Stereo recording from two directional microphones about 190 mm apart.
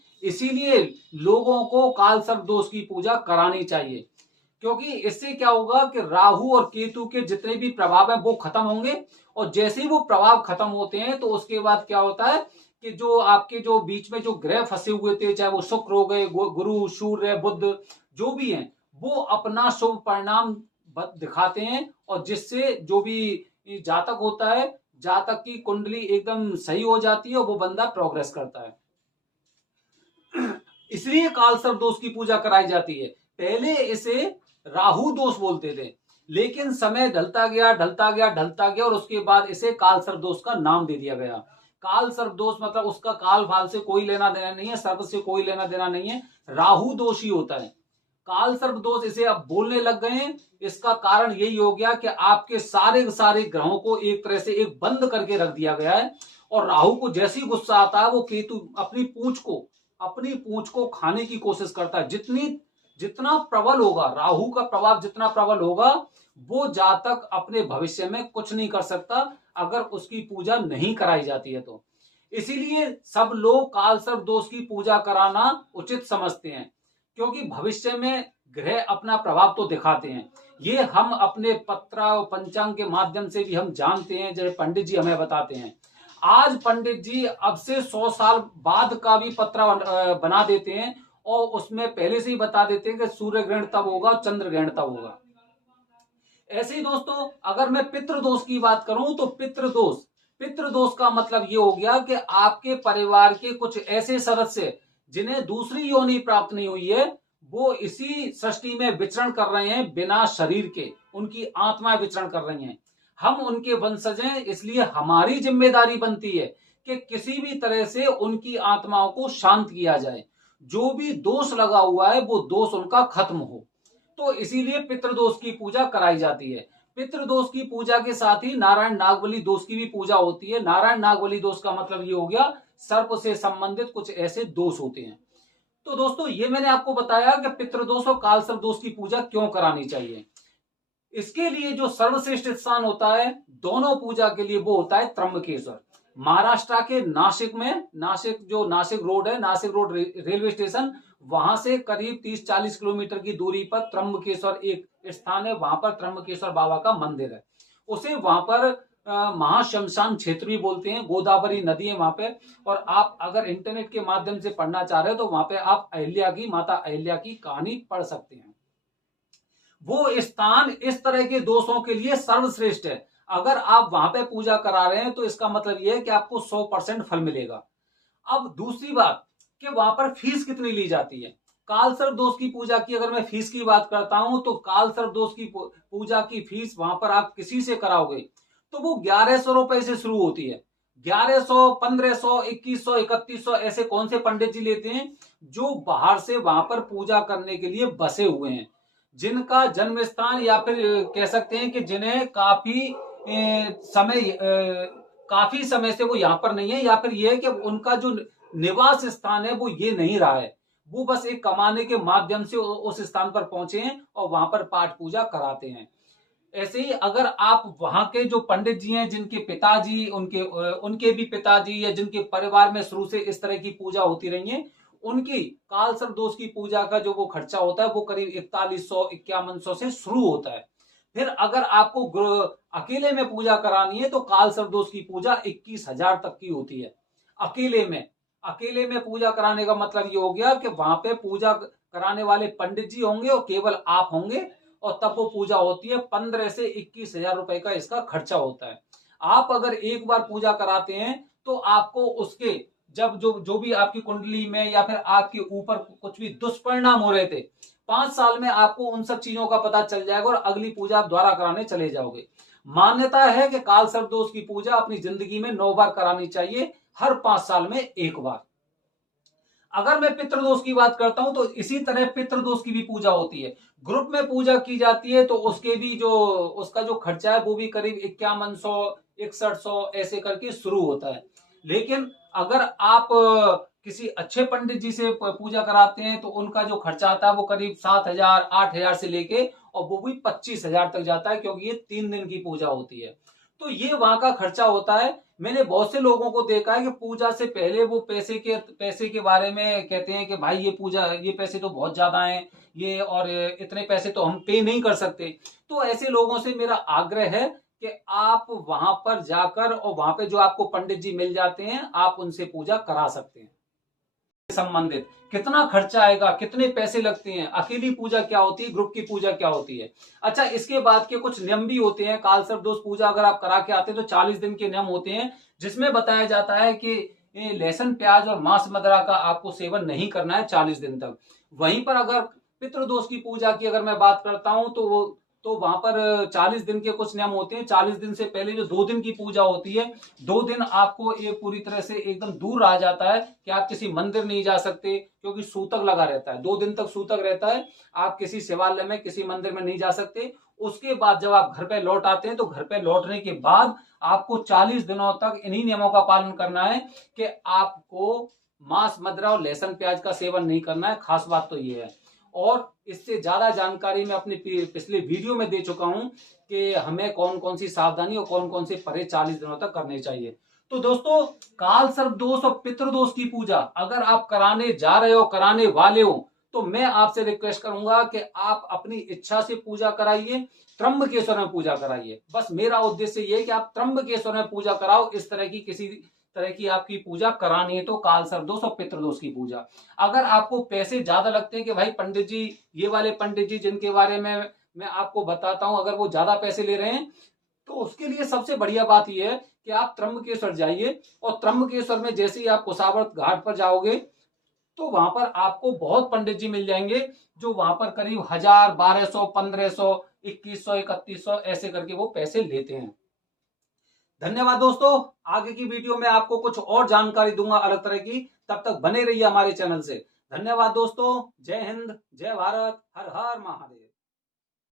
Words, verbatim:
इसीलिए लोगों को कालसर्प दोष की पूजा करानी चाहिए, क्योंकि इससे क्या होगा कि राहु और केतु के जितने भी प्रभाव हैं वो खत्म होंगे, और जैसे ही वो प्रभाव खत्म होते हैं तो उसके बाद क्या होता है कि जो आपके जो बीच में जो ग्रह फंसे हुए थे, चाहे वो शुक्र हो गए, गुरु, सूर्य, बुध जो भी हैं, वो अपना शुभ परिणाम दिखाते हैं, और जिससे जो भी जातक होता है, जातक की कुंडली एकदम सही हो जाती है और वो बंदा प्रोग्रेस करता है। इसलिए कालसर्प दोष की पूजा कराई जाती है। पहले इसे राहु दोष बोलते थे, लेकिन समय ढलता गया ढलता गया ढलता गया और उसके बाद इसे कालसर्प दोष का नाम दे दिया गया। कालसर्प दोष मतलब उसका काल फाल से कोई लेना देना नहीं है, सर्प से कोई लेना देना नहीं है, राहु दोष ही होता है। कालसर्प दोष इसे अब बोलने लग गए हैं, इसका कारण यही हो गया कि आपके सारे सारे ग्रहों को एक तरह से एक बंद करके रख दिया गया है, और राहु को जैसी गुस्सा आता है वो केतु अपनी पूंछ को अपनी पूंछ को खाने की कोशिश करता है। जितनी जितना प्रबल होगा राहु का प्रभाव, जितना प्रबल होगा वो जातक अपने भविष्य में कुछ नहीं कर सकता अगर उसकी पूजा नहीं कराई जाती है तो। इसीलिए सब लोग कालसर्प दोष की पूजा कराना उचित समझते हैं, क्योंकि भविष्य में ग्रह अपना प्रभाव तो दिखाते हैं। ये हम अपने पत्र और पंचांग के माध्यम से भी हम जानते हैं, जैसे पंडित जी हमें बताते हैं। आज पंडित जी अब से सौ साल बाद का भी पत्र बना देते हैं, और उसमें पहले से ही बता देते हैं कि सूर्य ग्रहण तब होगा, चंद्र ग्रहण तब होगा। ऐसे ही दोस्तों, अगर मैं पितृदोष की बात करूं तो पितृदोष पितृदोष का मतलब ये हो गया कि आपके परिवार के कुछ ऐसे सदस्य जिन्हें दूसरी योनि प्राप्त नहीं हुई है, वो इसी सृष्टि में विचरण कर रहे हैं बिना शरीर के, उनकी आत्माएं विचरण कर रही हैं। हम उनके वंशज हैं, इसलिए हमारी जिम्मेदारी बनती है कि किसी भी तरह से उनकी आत्माओं को शांत किया जाए, जो भी दोष लगा हुआ है वो दोष उनका खत्म हो। तो इसीलिए पितृदोष की पूजा कराई जाती है। पितृदोष की पूजा के साथ ही नारायण नागबली दोष की भी पूजा होती है। नारायण नागबली दोष का मतलब ये हो गया सर्प से संबंधित कुछ ऐसे दोष होते हैं। तो दोस्तों, ये मैंने आपको बताया कि पितृदोष और कालसर्प दोष की पूजा क्यों करानी चाहिए। इसके लिए जो सर्वश्रेष्ठ स्थान होता है दोनों पूजा के लिए वो होता है त्र्यंबकेश्वर। महाराष्ट्र के नासिक में, नासिक जो नासिक रोड है, नासिक रोड रे, रेलवे स्टेशन, वहां से करीब तीस चालीस किलोमीटर की दूरी पर त्र्यंबकेश्वर एक स्थान है। वहां पर त्र्यंबकेश्वर बाबा का मंदिर है। उसे वहां पर महाशमशान क्षेत्र भी बोलते हैं। गोदावरी नदी है वहां पे, और आप अगर इंटरनेट के माध्यम से पढ़ना चाह रहे हो तो वहां पे आप अहिल्या की माता अहिल्या की कहानी पढ़ सकते हैं। वो स्थान इस तरह के दोषों के लिए सर्वश्रेष्ठ है। अगर आप वहां पे पूजा करा रहे हैं तो इसका मतलब यह है कि आपको सौ परसेंट फल मिलेगा। अब दूसरी बात कि वहां पर फीस कितनी ली जाती है। कालसर्प दोष की पूजा की अगर मैं फीस की बात करता हूं तो कालसर्प दोष की पूजा की फीस वहां पर आप किसी से कराओगे तो वो ग्यारह सौ रुपए से शुरू होती है। ग्यारह सौ, पंद्रह सौ, इक्कीस सौ, इकतीस सौ ऐसे कौन से पंडित जी लेते हैं जो बाहर से वहां पर पूजा करने के लिए बसे हुए हैं, जिनका जन्म स्थान या फिर कह सकते हैं कि जिन्हें काफी ए, समय ए, काफी समय से वो यहाँ पर नहीं है, या फिर ये है कि उनका जो निवास स्थान है वो ये नहीं रहा है। वो बस एक कमाने के माध्यम से उस स्थान पर पहुंचे हैं और वहां पर पाठ पूजा कराते हैं। ऐसे ही अगर आप वहां के जो पंडित जी हैं, जिनके पिताजी, उनके उनके भी पिताजी या जिनके परिवार में शुरू से इस तरह की पूजा होती रही है, उनकी कालसर्प दोष की पूजा का जो वो खर्चा होता है वो करीब इकतालीस सौ इक्यावन सौ से शुरू होता है। फिर अगर आपको अकेले में पूजा करानी है तो कालसर्प दोष की पूजा इक्कीस हजार तक की होती है। अकेले में अकेले में पूजा कराने का मतलब ये हो गया कि वहां पे पूजा कराने वाले पंडित जी होंगे और केवल आप होंगे, और तब वो पूजा होती है। पंद्रह से इक्कीस हजार रुपए का इसका खर्चा होता है। आप अगर एक बार पूजा कराते हैं तो आपको उसके जब जो जो भी आपकी कुंडली में या फिर आपके ऊपर कुछ भी दुष्परिणाम हो रहे थे, पांच साल में आपको उन सब चीजों का पता चल जाएगा और अगली पूजा आप दोबारा कराने चले जाओगे। मान्यता है कि कालसर्प दोष की पूजा अपनी जिंदगी में नौ बार करानी चाहिए, हर पांच साल में एक बार। अगर मैं पितृदोष की बात करता हूं तो इसी तरह पितृदोष की भी पूजा होती है। ग्रुप में पूजा की जाती है तो उसके भी जो उसका जो खर्चा है वो भी करीब इक्यावन सौ इकसठ सौ ऐसे करके शुरू होता है। लेकिन अगर आप किसी अच्छे पंडित जी से पूजा कराते हैं तो उनका जो खर्चा आता है वो करीब सात हजार आठ हजार से लेके और वो भी पच्चीस हजार तक जाता है, क्योंकि ये तीन दिन की पूजा होती है। तो ये वहां का खर्चा होता है। मैंने बहुत से लोगों को देखा है कि पूजा से पहले वो पैसे के पैसे के बारे में कहते हैं कि भाई ये पूजा ये पैसे तो बहुत ज्यादा हैं, ये और इतने पैसे तो हम पे नहीं कर सकते। तो ऐसे लोगों से मेरा आग्रह है कि आप वहां पर जाकर और वहां पे जो आपको पंडित जी मिल जाते हैं, आप उनसे पूजा करा सकते हैं। संबंधित कितना खर्चा आएगा, कितने पैसे लगते हैं, अकेली पूजा क्या होती है, ग्रुप की पूजा क्या होती है। अच्छा, इसके बाद के कुछ नियम भी होते हैं। कालसर्प दोष पूजा अगर आप करा के आते हैं तो चालीस दिन के नियम होते हैं, जिसमें बताया जाता है कि लहसुन प्याज और मांस मदिरा का आपको सेवन नहीं करना है चालीस दिन तक। वहीं पर अगर पितृदोष की पूजा की अगर मैं बात करता हूं तो तो वहां पर चालीस दिन के कुछ नियम होते हैं। चालीस दिन से पहले जो दो दिन की पूजा होती है, दो दिन आपको ये पूरी तरह से एकदम दूर रहा जाता है कि आप किसी मंदिर नहीं जा सकते, क्योंकि सूतक लगा रहता है। दो दिन तक सूतक रहता है, आप किसी शिवालय में किसी मंदिर में नहीं जा सकते। उसके बाद जब आप घर पे लौट आते हैं तो घर पे लौटने के बाद आपको चालीस दिनों तक इन्हीं नियमों का पालन करना है कि आपको मांस मदिरा और लहसुन प्याज का सेवन नहीं करना है। खास बात तो ये है। और इससे ज्यादा जानकारी मैं अपने पिछले वीडियो में दे चुका हूं कि हमें कौन कौन सी सावधानी और कौन कौन से परहेज चालीस दिनों तक करने चाहिए। तो दोस्तों, कालसर्प दोष और पितृदोष की पूजा अगर आप कराने जा रहे हो, कराने वाले हो, तो मैं आपसे रिक्वेस्ट करूंगा कि आप अपनी इच्छा से पूजा कराइए, त्र्यंबकेश्वर में पूजा कराइए। बस मेरा उद्देश्य ये है कि आप त्र्यंबकेश्वर में पूजा कराओ। इस तरह की किसी तरह की आपकी पूजा करानी है तो कालसर्प दोष और पितृदोष की पूजा। अगर आपको पैसे ज्यादा लगते हैं कि भाई पंडित जी, ये वाले पंडित जी जिनके बारे में मैं आपको बताता हूं, अगर वो ज्यादा पैसे ले रहे हैं तो उसके लिए सबसे बढ़िया बात यह है कि आप त्र्यंबकेश्वर जाइए। और त्र्यंबकेश्वर में जैसे ही आप कुशावर्त घाट पर जाओगे तो वहां पर आपको बहुत पंडित जी मिल जाएंगे, जो वहां पर करीब हजार बारह सौ पंद्रह सौ इक्कीस सौ इकतीस सौ ऐसे करके वो पैसे लेते हैं। धन्यवाद दोस्तों। आगे की वीडियो में आपको कुछ और जानकारी दूंगा अलग तरह की। तब तक बने रहिए हमारे चैनल से। धन्यवाद दोस्तों। जय हिंद, जय भारत, हर हर महादेव।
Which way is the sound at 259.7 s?
15° right (ahead or behind).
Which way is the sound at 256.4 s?
Centre (ahead or behind).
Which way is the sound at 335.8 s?
15° right (ahead or behind).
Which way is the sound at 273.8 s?
Centre (ahead or behind).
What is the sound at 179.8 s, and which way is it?
Speech, 10° right (ahead or behind).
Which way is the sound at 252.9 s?
5° left (ahead or behind).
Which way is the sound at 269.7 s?
10° right (ahead or behind).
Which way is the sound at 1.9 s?
10° right (ahead or behind).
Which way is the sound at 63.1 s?
10° right (ahead or behind).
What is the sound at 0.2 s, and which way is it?
A man's voice, 15° right (ahead or behind).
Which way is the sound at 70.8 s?
15° right (ahead or behind).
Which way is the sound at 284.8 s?
15° left (ahead or behind).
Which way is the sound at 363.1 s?
15° right (ahead or behind).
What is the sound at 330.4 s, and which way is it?
Speech, 5° right (ahead or behind).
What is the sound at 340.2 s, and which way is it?
Speech, 15° left (ahead or behind).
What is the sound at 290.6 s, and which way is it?
A man's voice, 15° right (ahead or behind).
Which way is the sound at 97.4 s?
15° right (ahead or behind).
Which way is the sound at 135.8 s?
10° right (ahead or behind).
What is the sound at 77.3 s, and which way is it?
Speech, 10° right (ahead or behind).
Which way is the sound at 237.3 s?
15° right (ahead or behind).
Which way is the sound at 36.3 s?
10° right (ahead or behind).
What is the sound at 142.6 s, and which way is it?
Speech, 10° right (ahead or behind).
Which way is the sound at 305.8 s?
15° right (ahead or behind).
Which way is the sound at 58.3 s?
15° right (ahead or behind).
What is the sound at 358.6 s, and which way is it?
A man's voice, 10° right (ahead or behind).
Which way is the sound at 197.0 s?
15° right (ahead or behind).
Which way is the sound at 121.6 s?
15° right (ahead or behind).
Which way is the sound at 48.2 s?
10° right (ahead or behind).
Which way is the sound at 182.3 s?
15° right (ahead or behind).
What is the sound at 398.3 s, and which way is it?
Speech, 15° right (ahead or behind).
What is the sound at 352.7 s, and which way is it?
Speech, 5° left (ahead or behind).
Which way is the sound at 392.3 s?
Centre (ahead or behind).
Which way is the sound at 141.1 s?
10° right (ahead or behind).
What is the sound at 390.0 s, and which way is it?
Speech, 15° left (ahead or behind).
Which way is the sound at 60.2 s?
15° right (ahead or behind).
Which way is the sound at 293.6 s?
15° right (ahead or behind).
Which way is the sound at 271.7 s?
15° left (ahead or behind).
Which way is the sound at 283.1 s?
5° right (ahead or behind).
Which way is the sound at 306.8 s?
15° right (ahead or behind).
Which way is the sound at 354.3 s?
15° left (ahead or behind).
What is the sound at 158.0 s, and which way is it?
Speech, 10° right (ahead or behind).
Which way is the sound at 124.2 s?
15° right (ahead or behind).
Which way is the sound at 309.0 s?
15° right (ahead or behind).